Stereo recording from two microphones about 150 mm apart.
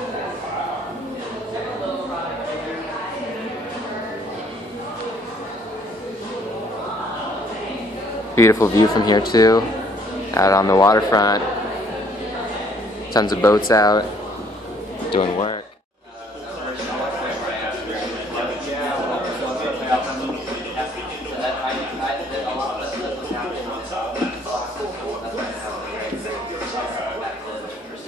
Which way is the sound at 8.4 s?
20° left (ahead or behind).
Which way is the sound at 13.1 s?
25° left (ahead or behind).